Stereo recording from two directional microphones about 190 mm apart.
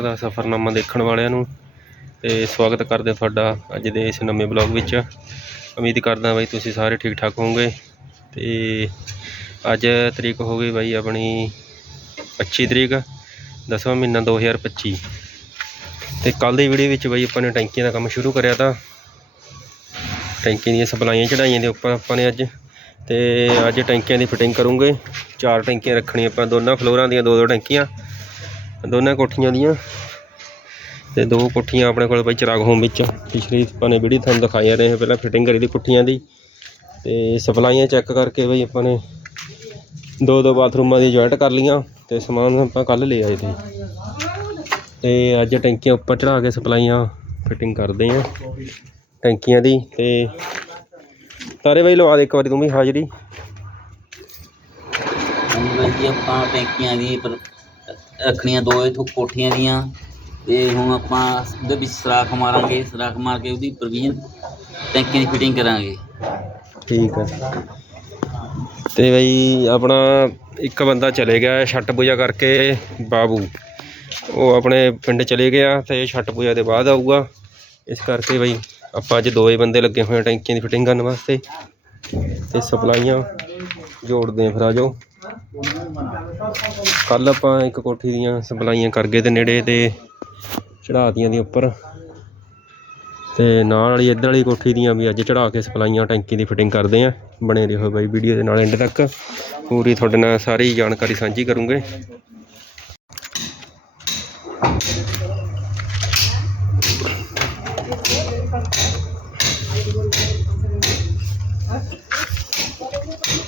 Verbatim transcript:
ਦਾ ਸਫ਼ਰਨਾਮਾ ਦੇਖਣ ਵਾਲਿਆਂ ਨੂੰ ਤੇ ਸਵਾਗਤ ਕਰਦੇ ਤੁਹਾਡਾ ਅੱਜ ਦੇ ਇਸ ਨਵੇਂ ਬਲੌਗ ਵਿੱਚ। ਉਮੀਦ ਕਰਦਾ ਬਾਈ ਤੁਸੀਂ ਸਾਰੇ ਠੀਕ ਠਾਕ ਹੋਵੋਗੇ। ਤੇ ਅੱਜ ਤਰੀਕ ਹੋ ਗਈ ਬਾਈ ਆਪਣੀ ਪੱਚੀ ਤਰੀਕ ਦਸਵਾਂ ਮਹੀਨਾ ਦੋ हज़ार पच्ची। ਤੇ ਕੱਲ੍ਹ ਦੀ ਵੀਡੀਓ ਵਿੱਚ ਬਾਈ ਆਪਾਂ ਨੇ ਟੈਂਕੀਆਂ ਦਾ ਕੰਮ ਸ਼ੁਰੂ ਕਰਿਆ ਤਾਂ ਟੈਂਕੀਆਂ ਦੀਆਂ ਸਪਲਾਈਆਂ ਚੜਾਈਆਂ ਦੇ ਉੱਪਰ ਆਪਾਂ ਨੇ ਅੱਜ ਤੇ ਅੱਜ ਟੈਂਕੀਆਂ ਦੀ ਫਿਟਿੰਗ ਕਰੂੰਗੇ। ਚਾਰ ਟੈਂਕੀਆਂ ਰੱਖਣੀਆਂ ਆਪਾਂ, ਦੋਨਾਂ ਫਲੋਰਾਂ ਦੀਆਂ ਦੋ ਦੋ ਟੈਂਕੀਆਂ, ਦੋਨਾਂ ਕੋਠੀਆਂ ਦੀਆਂ ਤੇ ਦੋ ਕੋਠੀਆਂ ਆਪਣੇ ਕੋਲ ਬਾਈ ਚਿਰਾਗ ਹੋਮ ਵਿੱਚ। ਪਿਛਲੀ ਆਪਾਂ ਨੇ ਵੀਡੀਓ ਤੁਹਾਨੂੰ ਦਿਖਾਈਆਂ ਰਹੇ ਪਹਿਲਾਂ ਫਿਟਿੰਗ ਕਰੀ ਦੀ ਕੋਠੀਆਂ ਦੀ ਤੇ ਸਪਲਾਈਆਂ ਚੈੱਕ ਕਰਕੇ ਬਾਈ ਆਪਾਂ ਨੇ ਦੋ ਦੋ ਬਾਥਰੂਮਾਂ ਦੀ ਜੁਆਇੰਟ ਕਰ ਲਈਆਂ ਤੇ ਸਮਾਨ ਆਪਾਂ ਕੱਲ੍ਹ ਲੈ ਆਏ ਤੇ ਤੇ ਅੱਜ ਟੈਂਕੀਆਂ ਉੱਪਰ ਚੜ੍ਹਾ ਕੇ ਸਪਲਾਈਆਂ ਫਿਟਿੰਗ ਕਰਦੇ ਹਾਂ ਟੈਂਕੀਆਂ ਦੀ। ਤੇ ਤਾਰੇ ਬਾਈ ਲਵਾ ਦੇ ਇੱਕ ਵਾਰੀ ਤੂੰ ਵੀ ਹਾਜ਼ਰੀ। ਜੀ ਆਪਾਂ ਟੈਂਕੀਆਂ ਦੀ ਰੱਖਣੀਆਂ ਦੋ ਇੱਥੋਂ ਕੋਠੀਆਂ ਦੀਆਂ ਤੇ ਹੁਣ ਆਪਾਂ ਉਹਦੇ ਵਿੱਚ ਸਰਾਖ ਮਾਰਾਂਗੇ, ਸਰਾਖ ਮਾਰ ਕੇ ਉਹਦੀ ਪ੍ਰੋਵੀਜ਼ਨ ਟੈਂਕੀਆਂ ਦੀ ਫਿਟਿੰਗ ਕਰਾਂਗੇ। ਠੀਕ ਹੈ। ਤੇ ਬਈ ਆਪਣਾ ਇੱਕ ਬੰਦਾ ਚਲੇ ਗਿਆ ਛੱਟ ਪੂਜਾ ਕਰਕੇ, ਬਾਬੂ ਉਹ ਆਪਣੇ ਪਿੰਡ ਚਲੇ ਗਿਆ ਤੇ ਛੱਟ ਪੂਜਾ ਦੇ ਬਾਅਦ ਆਊਗਾ। ਇਸ ਕਰਕੇ ਬਈ ਆਪਾਂ ਅੱਜ ਦੋ ਹੀ ਬੰਦੇ ਲੱਗੇ ਹੋਏ ਟੈਂਕੀਆਂ ਦੀ ਫਿਟਿੰਗ ਕਰਨ ਵਾਸਤੇ ਤੇ ਸਪਲਾਈਆਂ ਜੋੜਦੇ ਹਾਂ। ਫਿਰ ਆ ਜਾਓ। ਕੱਲ੍ਹ ਆਪਾਂ ਇੱਕ ਕੋਠੀ ਦੀਆਂ ਸਪਲਾਈਆਂ ਕਰ ਗਏ ਤੇ ਨੇੜੇ ਤੇ ਚੜ੍ਹਾਤੀਆਂ ਦੀ ਉੱਪਰ ਤੇ ਨਾਲ ਵਾਲੀ ਇੱਧਰ ਵਾਲੀ ਕੋਠੀ ਦੀਆਂ ਵੀ ਅੱਜ ਚੜ੍ਹਾ ਕੇ ਸਪਲਾਈਆਂ ਟੈਂਕੀ ਦੀ ਫਿਟਿੰਗ ਕਰਦੇ ਹਾਂ। ਬਣੇ ਰਹੋ ਬਾਈ ਵੀਡੀਓ ਦੇ ਨਾਲ ਐਂਡ ਤੱਕ, ਪੂਰੀ ਤੁਹਾਡੇ ਨਾਲ ਸਾਰੀ ਜਾਣਕਾਰੀ ਸਾਂਝੀ ਕਰੂੰਗੇ।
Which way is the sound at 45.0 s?
30° left (ahead or behind).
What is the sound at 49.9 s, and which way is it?
Speech, 40° left (ahead or behind).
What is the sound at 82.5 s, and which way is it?
Speech, 40° right (ahead or behind).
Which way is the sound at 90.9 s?
50° left (ahead or behind).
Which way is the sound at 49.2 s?
10° left (ahead or behind).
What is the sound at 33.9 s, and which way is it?
A man's voice, 30° left (ahead or behind).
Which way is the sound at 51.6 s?
30° left (ahead or behind).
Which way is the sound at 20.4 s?
Centre (ahead or behind).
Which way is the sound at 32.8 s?
40° left (ahead or behind).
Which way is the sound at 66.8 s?
15° left (ahead or behind).